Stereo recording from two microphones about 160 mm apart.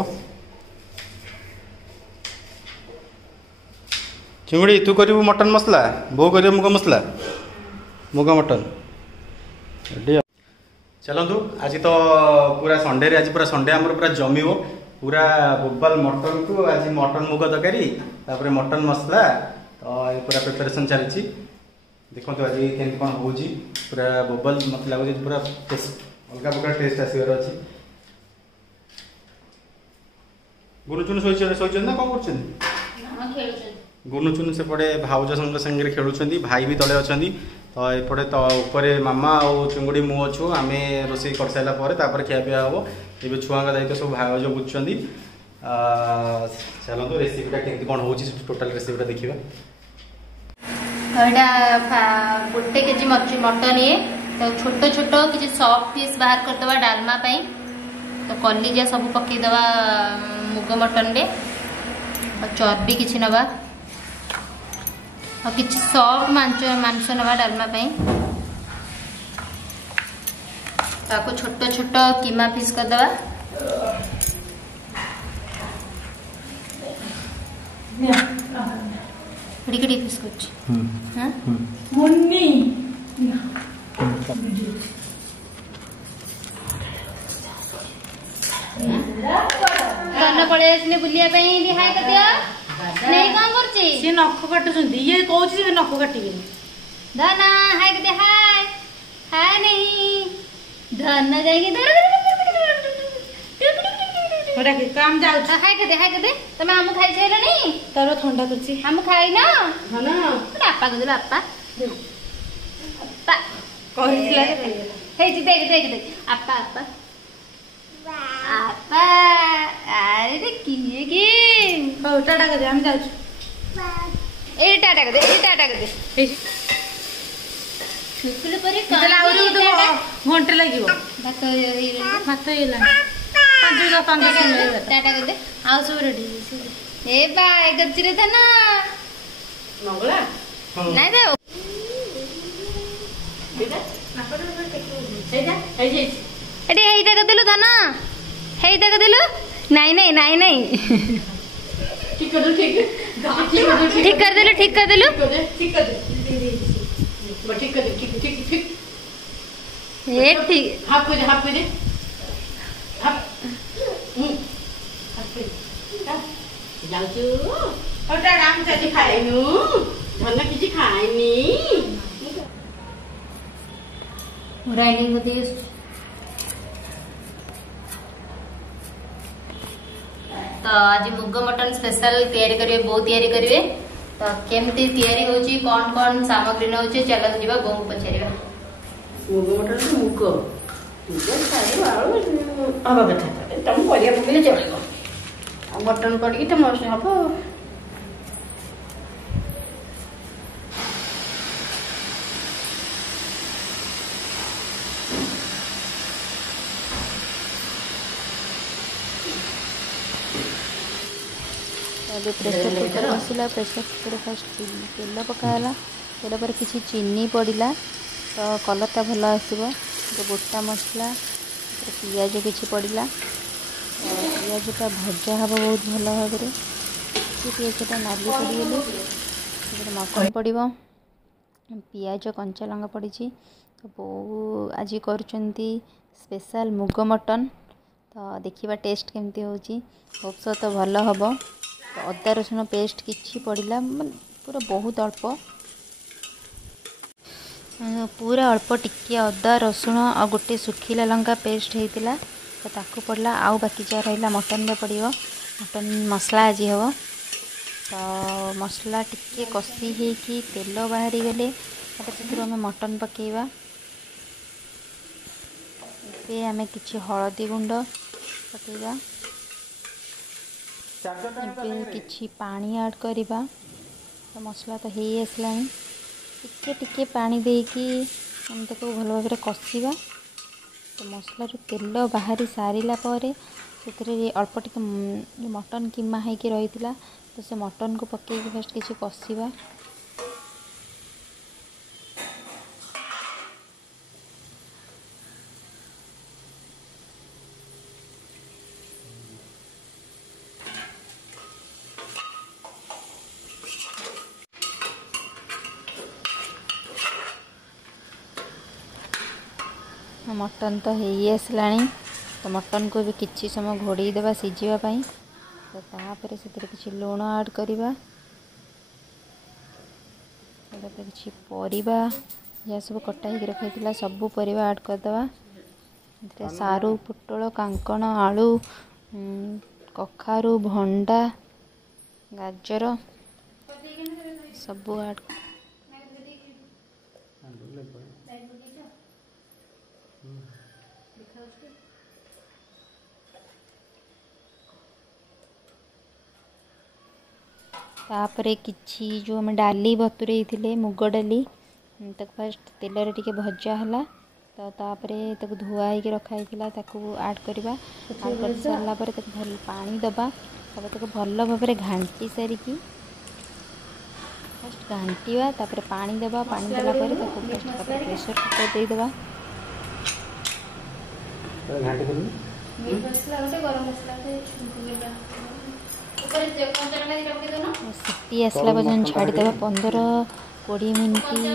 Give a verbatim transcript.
चिंगुड़ी तू करू मटन मसला बो कर मुग मसला मुग मटन रेडी। चलतु आज तो पूरा संडे आज पूरा संडे आमर पूरा जमी पूरा बोबाल मटन को आज मटन मुग तरकारी तापर मटन मसला तो पूरा प्रिपरेशन चलती देखो आज केमती कौन हो पूरा बोबाल मत लगुच पूरा अलग प्रकार टेस्ट आसबार अच्छी। गुनुचुन शोच ना कौन कर गुनुचुन सेपटे भाउज संगे खेलुं भाई भी तले अच्छा तो एपटे तो ऊपर मामा और चिंगुड़ी मु अच्छु आम रोषे कर सारापर खियापिया हम ये छुआ दायित्व सब भाउज बुझुं। चलते रेसीपीटा केमती कौन हो टोटाल रेसीपीटा देखा। तो यहाँ गोटे केजी मटन ये तो छोट छोट किसी सॉफ्ट पीस बाहर करदे डालमा तो कलिजा सब पकईदे मुग मटन रे चर्बी किसी नवा और किसी सॉफ्ट मांस मांस नवा डालमा ताको छोट छोट कीमा पीस करदे कड़ी पीस कर पड़े बुलिया हाय कर दिया नहीं कौन करछि से नख काटुछंती ये कहउछि से नख काटिबे धना हाय कर दे हाय हाय नहीं धना जाएगी ओडा के काम जाउ हाय कर दे हाय कर दे तमे हम खाइ छैला नहीं तारो ठंडा करछि हम खाइ ना धना आपा कर दे आपा आपा कहिला हे जी देख देख देख आपा आपा आपा अरे किए की हो टाटा कर दे हम जाउ ए टाटा कर दे ए टाटा कर दे निकले परे काला और घंटे लागिवो भात भात हेला पांच दस पंद्रह मिनिट टाटा कर दे आउ सब रेडी ए बाय गजरे था ना मंगला नहीं दे बेटा ना पर ए जा ए जे एडी हेइटा कर देलु धना हेइटा कर देलु नहीं नहीं नहीं नहीं ठीक कर दे ठीक ठीक कर देलु ठीक कर देलु ठीक कर दे बस ठीक कर दे ठीक ठीक ठीक ए ठीक हाथ पे हाथ पे दे हाथ हम्म हाथ पे जाऊ छु ओटा राम चाची खाइनु धना किछि खाइनी ग्राइंडिंग होती है तो आज मुग मटन स्पेशल तैयारी करिवे बहुत तैयारी करिवे तो केमती तैयारी होची कौन कौन सामग्री नउची चलो जीवा बो पछारिबा मुग मटन तो मुग मुग खाइ आरो आबा कथा तम परिया पकेले चलेगो आ मटन पड़ी त मस हबो अभी प्रेसर कुकर बसला प्रेसर कुकर फास्ट तेल पकाला तेल पर किसी चीनी पड़ा तो कलरटा भल आसो गोटा मसला पियाज किसी पड़ा पियाजटा भजा हम बहुत भल भाव पियाजटा नाली पड़गले मटन पड़ो पियाज कंचा लंका पड़ी तो बो आज कर स्पेशल मुग मटन तो देखा टेस्ट केमती होची होप्स तो भल हम तो अदा रसुण पेस्ट किसी पड़ा पूरा बहुत अल्प पूरा अल्प टिके अदा रसुण आ गोटे सुखिला लंका पेस्ट होता तो ताकू पड़ा आउ बाकी जहाँ रहा मटन में पड़ो मटन मसला आज हम तो मसला टिके कषि होकि तेल बाहरी गले से आम मटन पकेवा ए आम कि हलदी गुंड पकेवा कि पानी ऐड करवा तो मसला तो हो आसला टिके टिके पानी देकी हम ताको भल भाव कषिबा तो मसला तेल बाहरी सारिला परे से अल्प टिके मटन किमा होगी रही तो से मटन को पकई फास्ट किसी कषिबा मटन तो हो आसला तो मटन को भी किसी समय घोड़े देवा सीझापी तो तापर से किसी लुण ऐड करवा किसी परिबा जहाँ सब कटा ही रखी सबू परिबा ऐड करदे सारू पोटल कांकण आलू कखारू भंडा गाजर सबू ऐड तापरे किछि जो हम डाली बतुरे थे मुग डाली तक फास्ट तेल टिके भजा है तो तापरे तक धुआ ही रखाई ताकू ऐड करवा ऐड कर सारा पर भल पानी दबा तब तक भल भाव घाटी सारिकी फास्ट घाटिवा तापर पानी दबा पानी देला पर ताकू प्रेशर कुकर दे दबा घाटी कर मीट मसला गोटे गरम मसला सीटी आसला पर्यटन छाड़ीदेवा पंद्रह कोड़े मिनिट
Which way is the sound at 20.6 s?
15° left (ahead or behind).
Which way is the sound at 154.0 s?
Centre (ahead or behind).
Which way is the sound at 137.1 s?
25° left (ahead or behind).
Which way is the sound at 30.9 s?
5° left (ahead or behind).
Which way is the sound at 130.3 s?
15° right (ahead or behind).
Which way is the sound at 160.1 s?
Centre (ahead or behind).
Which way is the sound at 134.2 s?
25° left (ahead or behind).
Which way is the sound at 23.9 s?
15° left (ahead or behind).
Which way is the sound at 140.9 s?
15° left (ahead or behind).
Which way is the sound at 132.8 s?
5° left (ahead or behind).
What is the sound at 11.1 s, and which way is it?
A man's voice, 5° left (ahead or behind).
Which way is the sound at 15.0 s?
10° left (ahead or behind).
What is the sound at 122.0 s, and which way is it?
A woman's voice, 15° left (ahead or behind).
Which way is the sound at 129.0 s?
20° right (ahead or behind).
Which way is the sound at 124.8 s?
15° left (ahead or behind).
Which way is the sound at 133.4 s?
Centre (ahead or behind).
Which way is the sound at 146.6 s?
10° left (ahead or behind).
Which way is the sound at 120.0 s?
10° right (ahead or behind).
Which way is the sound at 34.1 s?
Centre (ahead or behind).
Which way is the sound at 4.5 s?
Centre (ahead or behind).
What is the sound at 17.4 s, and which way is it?
A man's voice, 10° left (ahead or behind).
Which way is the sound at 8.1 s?
5° right (ahead or behind).